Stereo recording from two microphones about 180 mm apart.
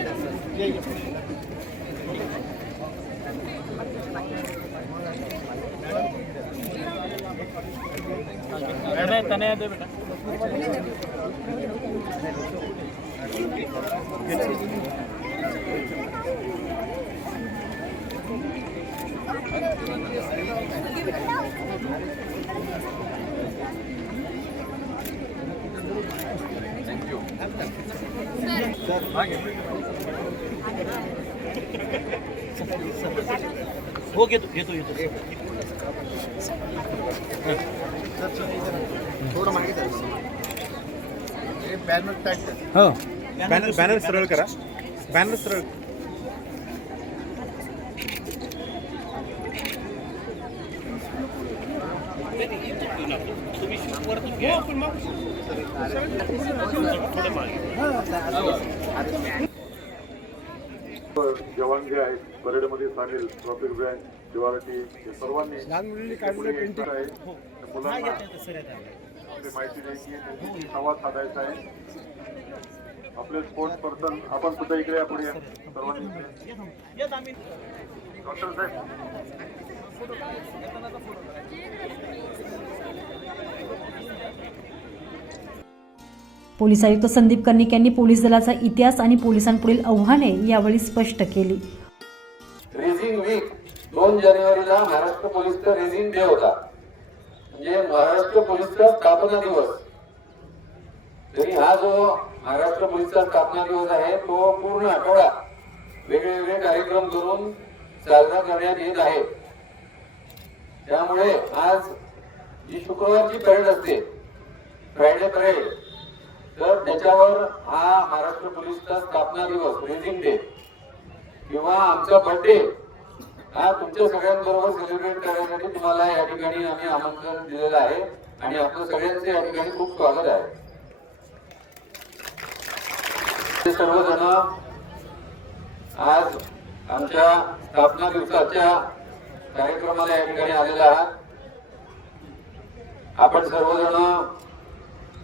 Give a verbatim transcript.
तने दे बेटा सर आगे हो गया तो ये तो ये तो थोड़ा मागे जा ये बैनर टाइट कर हां बैनर बैनर सरळ करा बैनर सरळ तुम्ही शूट वरतून घ्या पण मग थोडे मागे जवान जे आहेत परेडमध्ये सामील ट्रॉफिक ब्रँच जिवारटी हे सर्वांनी लहान मुलांनी काढलेले पेंटिंग आहे मुलांना माहिती द्यायची संवाद साधायचा आहे आपले स्पोर्ट्स पर्सन आपण सुद्धा इकडे आपण या सर्वांनी डॉक्टर साहेब पोलीस आयुक्त संदीप कर्णिक यांनी पोलीस दलाचा इतिहास आणि पोलिसांपुढील आव्हाने यावेळी स्पष्ट केली. रेझिंग वीक दोन जानेवारीला महाराष्ट्र पोलीसचा रेझिंग डे होता, म्हणजे महाराष्ट्र पोलीसचा स्थापना दिवस. तरी हा जो महाराष्ट्र पोलीसचा स्थापना दिवस आहे तो पूर्ण आठवडा वेगवेगळे कार्यक्रम करून साजरा करण्यात येत आहे. त्यामुळे आज जी शुक्रवारची परेड असते फ्रायडे परेड, तर त्याच्यावर हा महाराष्ट्र पोलीसचा स्थापना दिवस रेझिंग डे किंवा आमचा बर्थडे हा तुमच्या सगळ्यांबरोबर सेलिब्रेट करण्यासाठी तुम्हाला या ठिकाणी आम्ही आमंत्रण दिलेलं आहे आणि आपल्या सगळ्यांचे या ठिकाणी खूप स्वागत आहे. हे सर्वजण आज आमच्या स्थापना दिवसाच्या कार्यक्रमाला या ठिकाणी आलेले आहात. आपण सर्वजण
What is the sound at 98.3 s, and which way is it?
A man's voice, 35° left (ahead or behind).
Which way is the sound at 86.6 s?
15° right (ahead or behind).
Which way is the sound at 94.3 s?
35° left (ahead or behind).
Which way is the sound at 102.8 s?
40° left (ahead or behind).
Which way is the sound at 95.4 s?
35° left (ahead or behind).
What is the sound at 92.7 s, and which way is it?
Music, 40° left (ahead or behind).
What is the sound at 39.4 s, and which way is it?
Chatter, 50° right (ahead or behind).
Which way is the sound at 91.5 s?
Centre (ahead or behind).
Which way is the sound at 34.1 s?
85° left.